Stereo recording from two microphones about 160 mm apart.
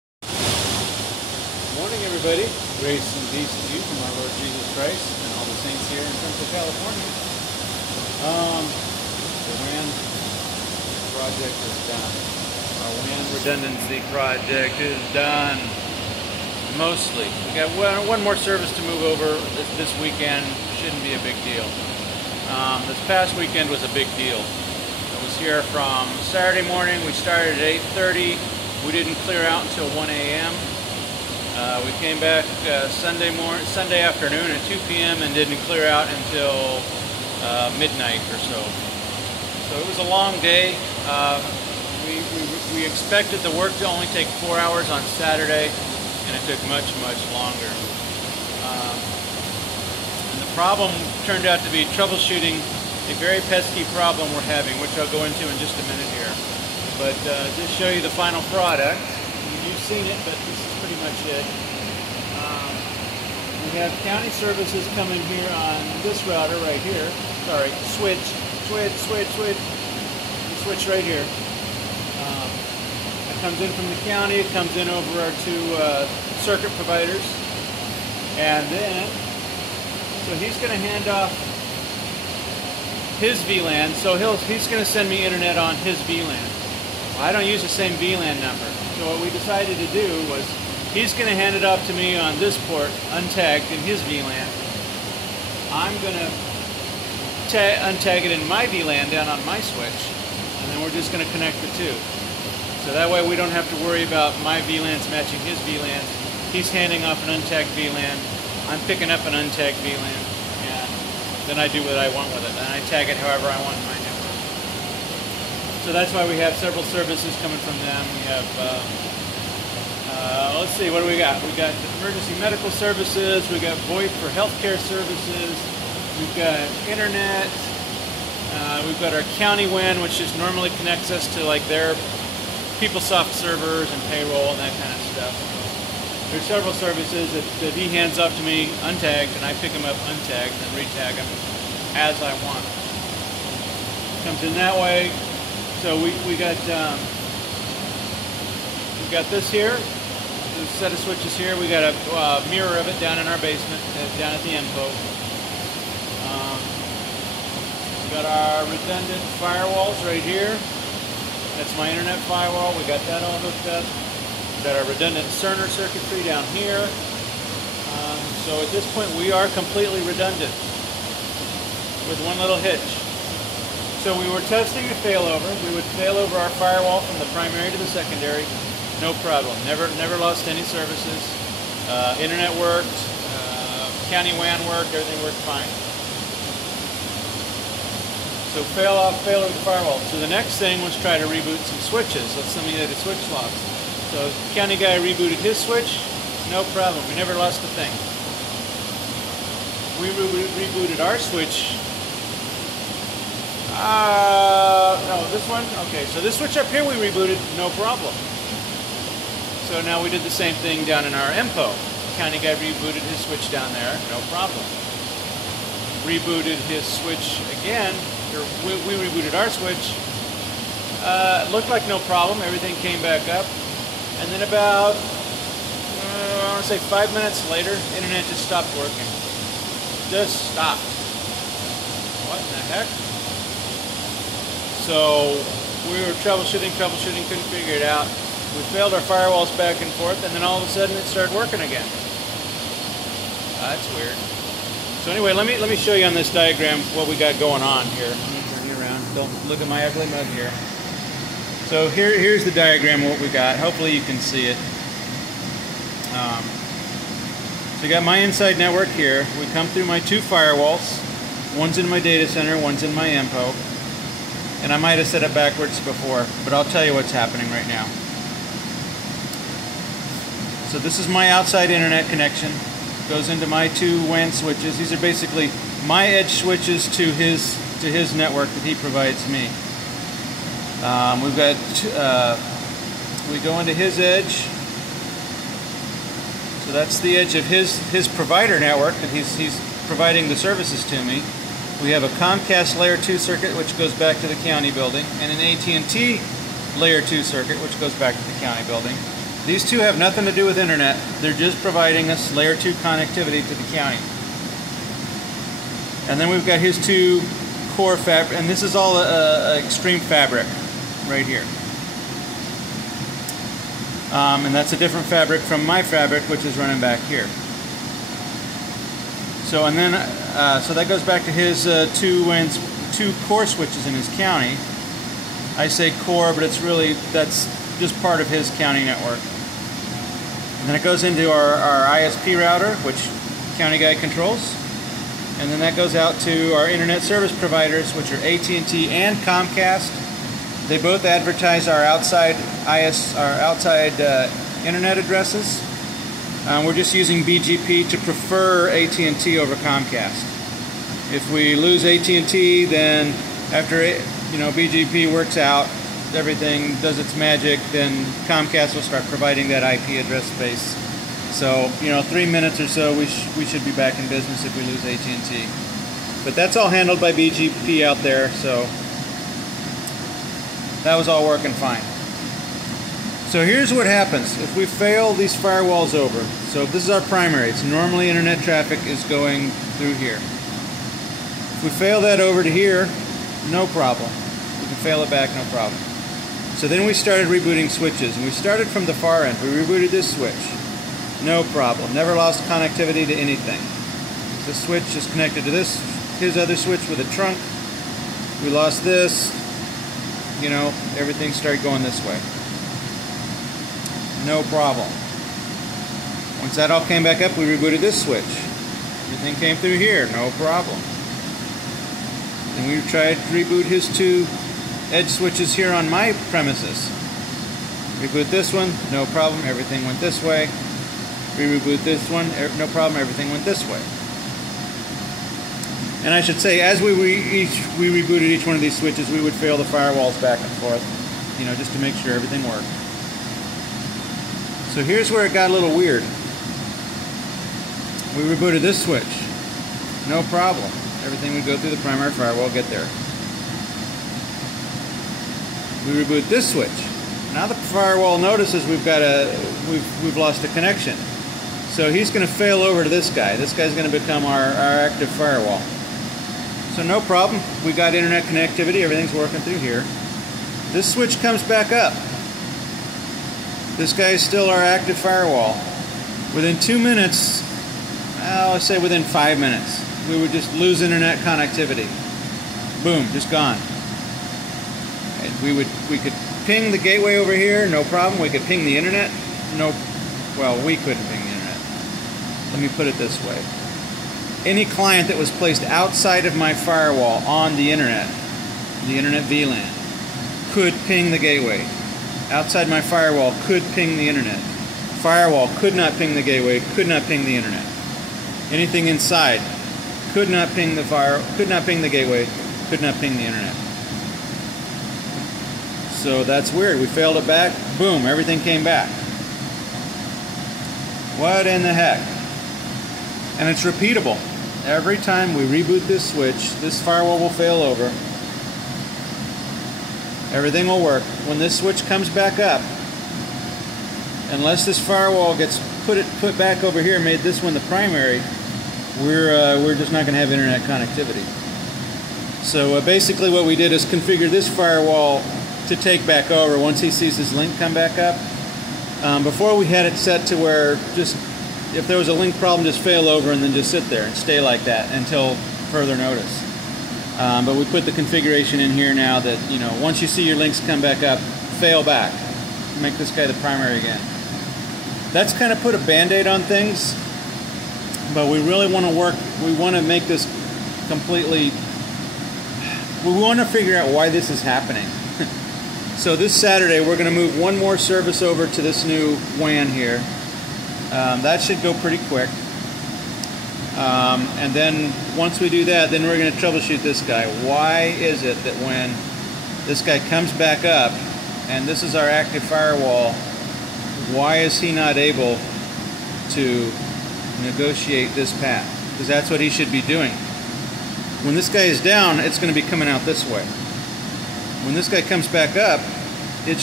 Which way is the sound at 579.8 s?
10° left (ahead or behind).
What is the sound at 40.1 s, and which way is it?
Speech, 10° left (ahead or behind).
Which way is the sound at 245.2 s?
Centre (ahead or behind).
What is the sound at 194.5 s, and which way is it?
Speech, 5° right (ahead or behind).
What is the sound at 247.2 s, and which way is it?
Speech, 15° left (ahead or behind).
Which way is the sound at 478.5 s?
75° left (ahead or behind).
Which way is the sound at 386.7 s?
10° left (ahead or behind).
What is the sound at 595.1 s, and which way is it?
Speech, 5° left (ahead or behind).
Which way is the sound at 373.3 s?
10° left (ahead or behind).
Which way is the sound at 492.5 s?
10° left (ahead or behind).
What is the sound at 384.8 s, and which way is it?
Speech, 10° left (ahead or behind).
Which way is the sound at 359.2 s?
10° left (ahead or behind).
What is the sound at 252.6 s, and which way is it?
Speech, 15° left (ahead or behind).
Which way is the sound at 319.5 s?
15° left (ahead or behind).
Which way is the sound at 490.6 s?
10° left (ahead or behind).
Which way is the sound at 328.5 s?
15° left (ahead or behind).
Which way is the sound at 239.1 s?
5° right (ahead or behind).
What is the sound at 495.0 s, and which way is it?
Speech, 10° left (ahead or behind).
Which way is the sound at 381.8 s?
10° left (ahead or behind).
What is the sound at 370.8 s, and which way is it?
Speech, 10° left (ahead or behind).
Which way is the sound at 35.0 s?
10° left (ahead or behind).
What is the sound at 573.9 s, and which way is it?
Speech, 10° left (ahead or behind).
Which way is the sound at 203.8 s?
5° right (ahead or behind).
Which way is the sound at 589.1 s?
5° left (ahead or behind).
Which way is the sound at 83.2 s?
10° right (ahead or behind).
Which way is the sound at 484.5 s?
10° left (ahead or behind).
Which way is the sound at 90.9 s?
10° right (ahead or behind).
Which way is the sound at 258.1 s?
10° left (ahead or behind).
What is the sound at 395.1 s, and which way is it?
Speech, 10° left (ahead or behind).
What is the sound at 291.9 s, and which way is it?
Speech, 10° left (ahead or behind).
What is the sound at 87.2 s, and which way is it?
Speech, 10° right (ahead or behind).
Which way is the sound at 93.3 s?
10° right (ahead or behind).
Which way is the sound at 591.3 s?
5° left (ahead or behind).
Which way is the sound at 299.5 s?
15° left (ahead or behind).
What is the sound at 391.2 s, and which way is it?
Speech, 10° left (ahead or behind).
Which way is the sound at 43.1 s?
10° left (ahead or behind).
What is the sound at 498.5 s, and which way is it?
Speech, 10° left (ahead or behind).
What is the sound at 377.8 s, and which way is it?
Speech, 10° left (ahead or behind).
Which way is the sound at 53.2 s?
5° left (ahead or behind).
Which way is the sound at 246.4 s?
Centre (ahead or behind).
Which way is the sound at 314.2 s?
15° left (ahead or behind).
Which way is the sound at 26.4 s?
10° left (ahead or behind).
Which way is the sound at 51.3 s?
5° left (ahead or behind).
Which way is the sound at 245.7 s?
15° left (ahead or behind).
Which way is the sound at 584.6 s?
5° left (ahead or behind).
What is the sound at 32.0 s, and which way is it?
Speech, 15° left (ahead or behind).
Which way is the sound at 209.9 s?
5° right (ahead or behind).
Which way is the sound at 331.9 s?
15° left (ahead or behind).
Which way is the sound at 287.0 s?
15° left (ahead or behind).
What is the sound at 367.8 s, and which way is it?
Speech, 10° left (ahead or behind).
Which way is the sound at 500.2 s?
10° left (ahead or behind).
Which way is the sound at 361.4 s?
10° left (ahead or behind).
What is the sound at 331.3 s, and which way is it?
Speech, 15° right (ahead or behind).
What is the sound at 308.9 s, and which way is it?
Speech, 15° left (ahead or behind).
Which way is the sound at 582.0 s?
10° left (ahead or behind).